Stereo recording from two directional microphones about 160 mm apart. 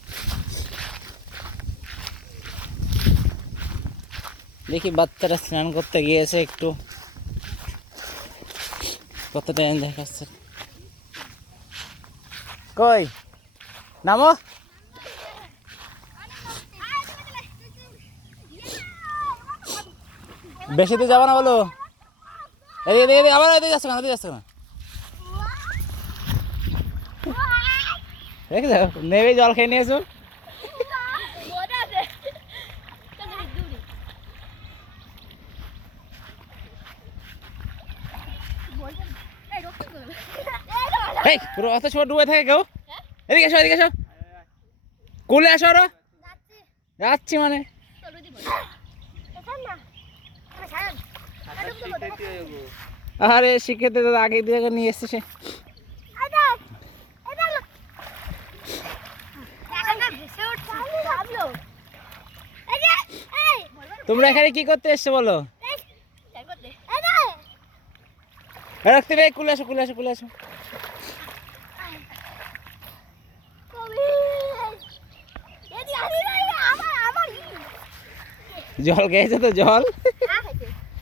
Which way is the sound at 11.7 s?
Centre (ahead or behind).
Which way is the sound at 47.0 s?
50° left (ahead or behind).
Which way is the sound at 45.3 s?
55° left (ahead or behind).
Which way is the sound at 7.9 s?
15° right (ahead or behind).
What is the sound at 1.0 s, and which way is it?
Walk, 15° right (ahead or behind).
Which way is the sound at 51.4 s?
5° right (ahead or behind).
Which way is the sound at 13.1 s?
5° left (ahead or behind).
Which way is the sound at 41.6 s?
55° left (ahead or behind).